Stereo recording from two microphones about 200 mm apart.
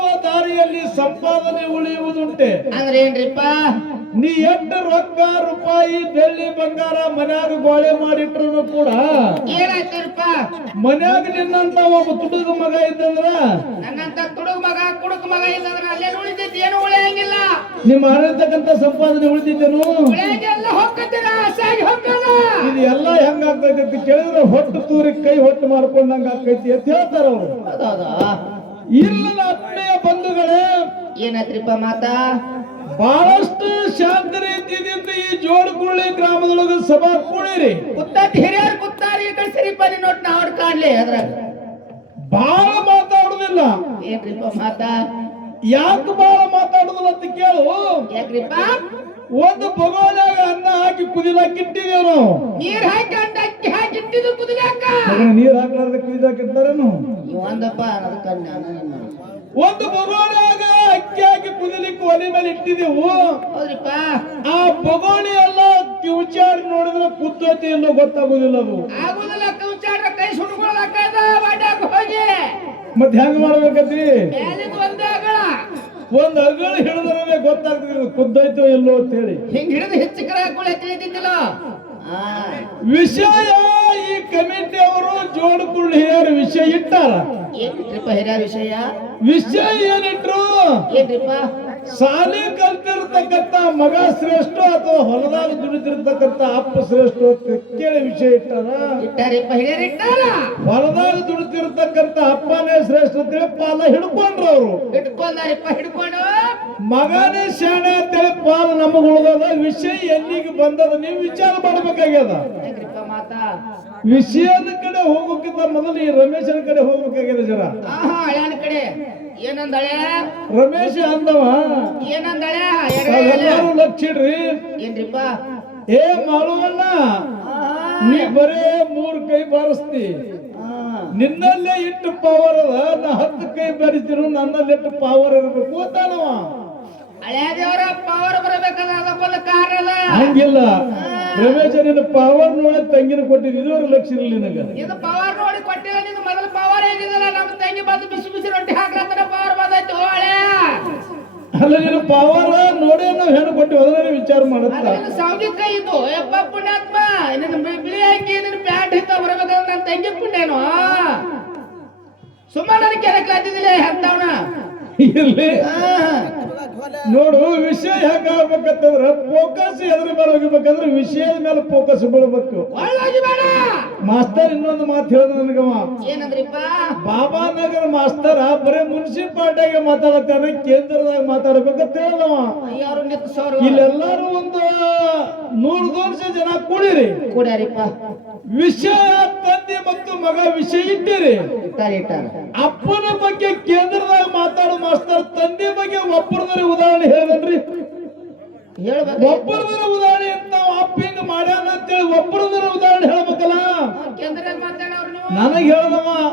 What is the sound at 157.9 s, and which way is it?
Music, 45° right (ahead or behind).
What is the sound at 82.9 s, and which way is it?
A woman's voice, 45° right (ahead or behind).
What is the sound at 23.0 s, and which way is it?
Speech, 45° right (ahead or behind).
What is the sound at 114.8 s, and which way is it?
A man's voice, 45° right (ahead or behind).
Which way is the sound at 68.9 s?
45° right (ahead or behind).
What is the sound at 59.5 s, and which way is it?
A man's voice, 45° right (ahead or behind).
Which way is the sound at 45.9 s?
45° right (ahead or behind).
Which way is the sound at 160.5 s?
45° right (ahead or behind).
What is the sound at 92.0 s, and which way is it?
A woman's voice, 45° right (ahead or behind).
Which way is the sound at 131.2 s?
45° right (ahead or behind).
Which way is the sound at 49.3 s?
45° right (ahead or behind).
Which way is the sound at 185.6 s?
45° right (ahead or behind).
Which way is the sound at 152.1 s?
45° right (ahead or behind).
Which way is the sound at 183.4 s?
45° right (ahead or behind).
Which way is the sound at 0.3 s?
45° right (ahead or behind).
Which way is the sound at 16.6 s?
45° right (ahead or behind).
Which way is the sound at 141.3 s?
45° right (ahead or behind).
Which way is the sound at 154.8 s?
45° right (ahead or behind).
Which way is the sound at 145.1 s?
45° right (ahead or behind).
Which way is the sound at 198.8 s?
45° right (ahead or behind).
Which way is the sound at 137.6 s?
45° right (ahead or behind).